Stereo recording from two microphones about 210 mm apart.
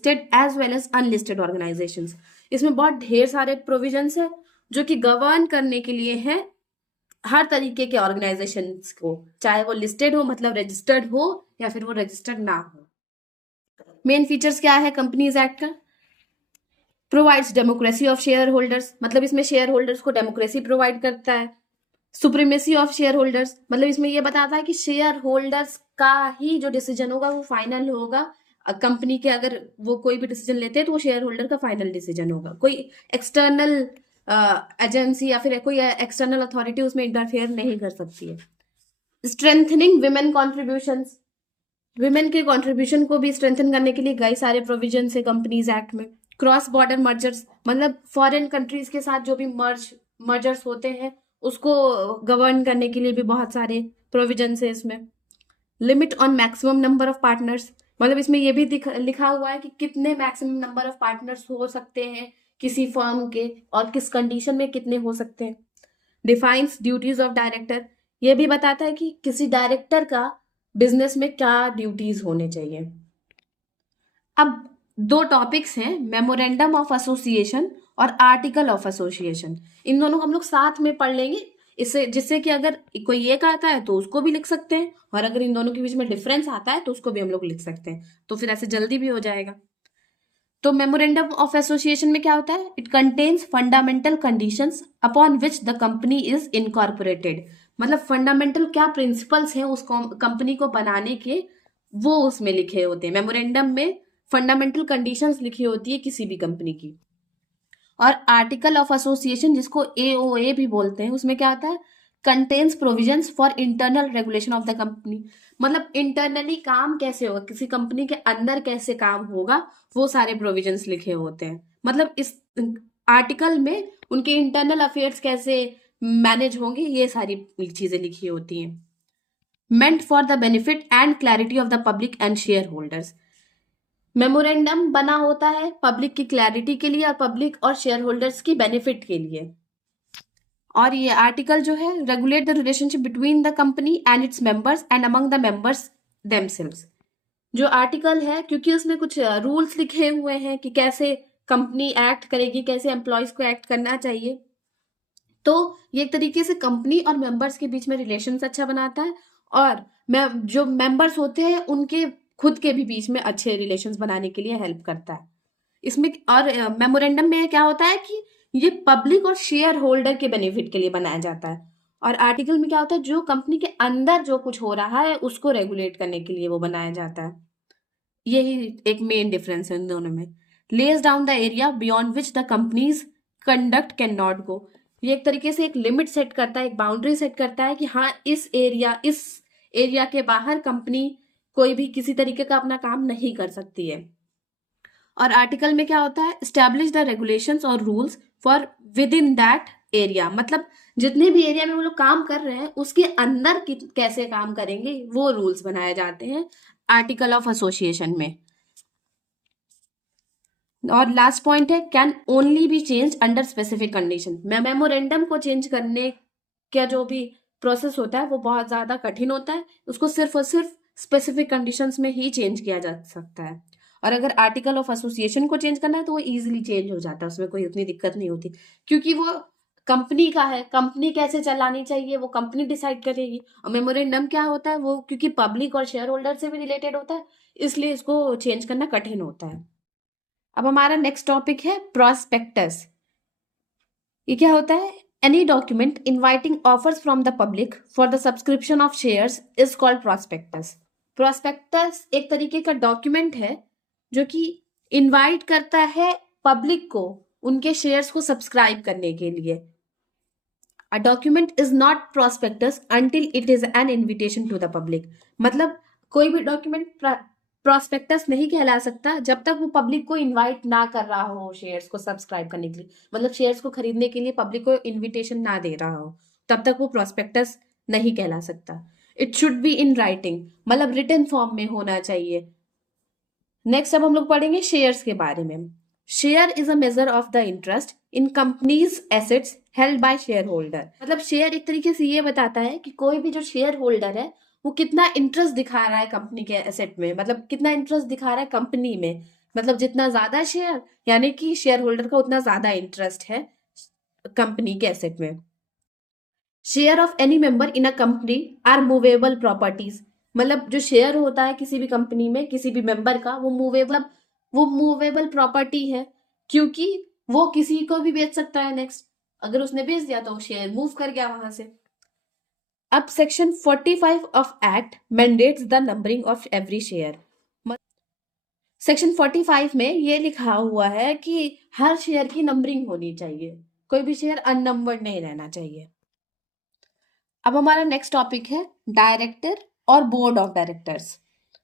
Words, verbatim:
listed as well as unlisted organizations. इसमें बहुत ढेर सारे प्रोविजंस है जो कि गवर्न करने के लिए है हर तरीके के ऑर्गेनाइजेशंस को, चाहे वो लिस्टेड हो मतलब रजिस्टर्ड हो या फिर वो रजिस्टर्ड ना हो. मेन फीचर्स क्या है कंपनीज एक्ट का? Provides democracy of share holders, मतलब इसमें शेयर होल्डर्स को डेमोक्रेसी प्रोवाइड करता है. सुप्रीमेसी ऑफ शेयर होल्डर्स, मतलब इसमें ये बताता है कि शेयर होल्डर्स का ही जो डिसीजन होगा वो फाइनल होगा. कंपनी के अगर वो कोई भी डिसीजन लेते हैं तो वो शेयर होल्डर का फाइनल डिसीजन होगा. कोई एक्सटर्नल एजेंसी uh, या फिर कोई एक्सटर्नल अथॉरिटी उसमें इंटरफेयर नहीं कर सकती है. स्ट्रेंथनिंग विमेन कॉन्ट्रीब्यूशंस, विमेन के कॉन्ट्रीब्यूशन को भी स्ट्रेंथन करने के लिए कई सारे प्रोविजन है कंपनीज एक्ट में. क्रॉस बॉर्डर मर्जर्स, मतलब फॉरेन कंट्रीज के साथ जो भी मर्ज मर्जर्स होते हैं उसको गवर्न करने के लिए भी बहुत सारे प्रोविजन है इसमें. Limit on maximum number of partners, मतलब इसमें ये भी लिखा हुआ है कि कितने मैक्सिमम नंबर ऑफ पार्टनर्स हो सकते हैं किसी फर्म के और किस कंडीशन में कितने हो सकते हैं. डिफाइंस ड्यूटीज ऑफ डायरेक्टर, ये भी बताता है कि किसी डायरेक्टर का बिजनेस में क्या ड्यूटीज होने चाहिए. अब दो टॉपिक्स हैं, मेमोरेंडम ऑफ एसोसिएशन और आर्टिकल ऑफ एसोसिएशन. इन दोनों हम लोग साथ में पढ़ लेंगे, इससे जिससे कि अगर कोई एक आता है तो उसको भी लिख सकते हैं और अगर इन दोनों के बीच में डिफरेंस आता है तो उसको भी हम लोग लिख सकते हैं, तो फिर ऐसे जल्दी भी हो जाएगा. तो मेमोरेंडम ऑफ एसोसिएशन में क्या होता है? It contains fundamental conditions upon which the company is incorporated, मतलब फंडामेंटल क्या प्रिंसिपल्स हैं उस कंपनी को बनाने के, वो उसमें लिखे होते हैं. मेमोरेंडम में फंडामेंटल कंडीशंस लिखी होती है किसी भी कंपनी की. और आर्टिकल ऑफ एसोसिएशन जिसको ए ओ ए भी बोलते हैं, उसमें क्या आता है? Contains provisions for internal regulation of the company, मतलब इंटरनली काम कैसे होगा, किसी कंपनी के अंदर कैसे काम होगा, वो सारे प्रोविजंस लिखे होते हैं. मतलब इस आर्टिकल में उनके इंटरनल अफेयर्स कैसे मैनेज होंगे ये सारी चीजें लिखी होती हैं. Meant for the benefit and clarity of the public and share holders, memorandum बना होता है पब्लिक की क्लैरिटी के लिए और पब्लिक और शेयर होल्डर्स की बेनिफिट के लिए. और ये आर्टिकल जो है regulate the relationship between the company and its members and among the members themselves. जो आर्टिकल है क्योंकि उसमें कुछ रूल्स लिखे हुए हैं कि कैसे कंपनी एक्ट करेगी, कैसे एम्प्लॉयज को एक्ट करना चाहिए, तो ये एक तरीके से कंपनी और मेंबर्स के बीच में रिलेशन अच्छा बनाता है और जो मेंबर्स होते हैं उनके खुद के भी बीच में अच्छे रिलेशंस बनाने के लिए हेल्प करता है इसमें. और मेमोरेंडम में क्या होता है कि ये पब्लिक और शेयर होल्डर के बेनिफिट के लिए बनाया जाता है. और आर्टिकल में क्या होता है? जो कंपनी के अंदर जो कुछ हो रहा है उसको रेगुलेट करने के लिए वो बनाया जाता है. यही एक मेन डिफरेंस है इन दोनों में। Lays down the area beyond which the companies conduct can not go. ये एक तरीके से एक लिमिट सेट करता है, एक बाउंड्री सेट करता है कि हाँ इस एरिया इस एरिया के बाहर कंपनी कोई भी किसी तरीके का अपना काम नहीं कर सकती है। और आर्टिकल में क्या होता है, एस्टैब्लिश द रेगुलेशंस और rules for with in that area, मतलब जितने भी एरिया में वो लोग काम कर रहे हैं उसके अंदर कैसे काम करेंगे वो रूल्स बनाए जाते हैं आर्टिकल ऑफ एसोसिएशन में। और लास्ट पॉइंट है can only B change under specific condition. Memorandum को चेंज करने का जो भी प्रोसेस होता है वो बहुत ज्यादा कठिन होता है, उसको सिर्फ और सिर्फ स्पेसिफिक कंडीशंस में ही चेंज किया जा सकता है। और अगर आर्टिकल ऑफ एसोसिएशन को चेंज करना है तो वो इजीली चेंज हो जाता है, उसमें कोई उतनी दिक्कत नहीं होती, क्योंकि वो कंपनी का है, कंपनी कैसे चलानी चाहिए वो कंपनी डिसाइड करेगी। और मेमोरेंडम क्या होता है, वो क्योंकि पब्लिक और शेयर होल्डर से भी रिलेटेड होता है, इसलिए इसको चेंज करना कठिन होता है। अब हमारा नेक्स्ट टॉपिक है प्रॉस्पेक्टस। ये क्या होता है, any document inviting offers from the public for the subscription of shares is called prospectus. Prospectus एक तरीके का डॉक्यूमेंट है जो कि इनवाइट करता है पब्लिक को उनके शेयर्स को सब्सक्राइब करने के लिए। A document is not prospectus until it is an invitation to the public। मतलब कोई भी डॉक्यूमेंट प्रोस्पेक्टस नहीं कहला सकता जब तक वो पब्लिक को इनवाइट ना कर रहा हो शेयर्स को सब्सक्राइब करने के लिए, मतलब शेयर्स को खरीदने के लिए पब्लिक को इनविटेशन ना दे रहा हो, तब तक वो प्रोस्पेक्टस नहीं कहला सकता। It should be in writing, मतलब रिटन फॉर्म में होना चाहिए। नेक्स्ट अब हम लोग पढ़ेंगे शेयर्स के बारे में। Share is a measure of the interest in companies assets held by share holder. मतलब शेयर एक तरीके से ये बताता है कि कोई भी जो शेयर होल्डर है वो कितना इंटरेस्ट दिखा रहा है कंपनी के एसेट में, मतलब कितना इंटरेस्ट दिखा रहा है कंपनी में, मतलब जितना ज्यादा शेयर यानी कि शेयर होल्डर का उतना ज्यादा इंटरेस्ट है कंपनी के एसेट में। Share of any member in a company are movable properties. मतलब जो शेयर होता है किसी भी कंपनी में किसी भी मेंबर का वो मूवेबल वो मूवेबल प्रॉपर्टी है, क्योंकि वो किसी को भी बेच सकता है। नेक्स्ट अगर उसने बेच दिया तो शेयर मूव कर गया वहां से। अब सेक्शन पैंतालीस of act mandates the numbering of every share. Section पैंतालीस में ये लिखा हुआ है कि हर शेयर की नंबरिंग होनी चाहिए, कोई भी शेयर अननंबर्ड नहीं रहना चाहिए। अब हमारा नेक्स्ट टॉपिक है डायरेक्टर और बोर्ड ऑफ डायरेक्टर्स।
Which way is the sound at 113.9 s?
40° right (ahead or behind).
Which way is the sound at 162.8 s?
35° right (ahead or behind).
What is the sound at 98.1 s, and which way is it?
A woman's voice, 45° right (ahead or behind).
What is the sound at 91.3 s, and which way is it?
Speech, 50° right (ahead or behind).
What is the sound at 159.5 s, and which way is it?
Speech, 35° right (ahead or behind).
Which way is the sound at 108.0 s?
45° right (ahead or behind).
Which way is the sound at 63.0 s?
5° right (ahead or behind).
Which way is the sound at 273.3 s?
15° right (ahead or behind).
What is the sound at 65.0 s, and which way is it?
Speech, 10° right (ahead or behind).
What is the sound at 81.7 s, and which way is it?
A woman's voice, 45° right (ahead or behind).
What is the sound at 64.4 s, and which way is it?
Speech, 20° right (ahead or behind).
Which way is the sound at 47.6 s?
35° right (ahead or behind).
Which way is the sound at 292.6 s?
25° right (ahead or behind).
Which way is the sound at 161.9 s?
45° right (ahead or behind).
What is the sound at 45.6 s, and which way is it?
A woman's voice, 45° right (ahead or behind).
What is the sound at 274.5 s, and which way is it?
A woman's voice, 45° right (ahead or behind).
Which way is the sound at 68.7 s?
Centre (ahead or behind).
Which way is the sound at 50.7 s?
10° right (ahead or behind).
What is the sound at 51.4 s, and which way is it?
Speech, 30° right (ahead or behind).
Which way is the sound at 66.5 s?
40° right (ahead or behind).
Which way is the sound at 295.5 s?
50° right (ahead or behind).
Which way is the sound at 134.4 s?
30° right (ahead or behind).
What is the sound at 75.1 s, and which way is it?
A woman's voice, 50° right (ahead or behind).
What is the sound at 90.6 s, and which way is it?
A woman's voice, 45° right (ahead or behind).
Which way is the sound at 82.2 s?
25° right (ahead or behind).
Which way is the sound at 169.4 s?
40° right (ahead or behind).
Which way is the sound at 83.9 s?
50° right (ahead or behind).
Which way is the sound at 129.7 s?
50° right (ahead or behind).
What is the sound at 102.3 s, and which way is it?
A woman's voice, 55° right (ahead or behind).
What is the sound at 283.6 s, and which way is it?
A woman's voice, 35° right (ahead or behind).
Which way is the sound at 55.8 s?
40° right (ahead or behind).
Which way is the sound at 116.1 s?
40° right (ahead or behind).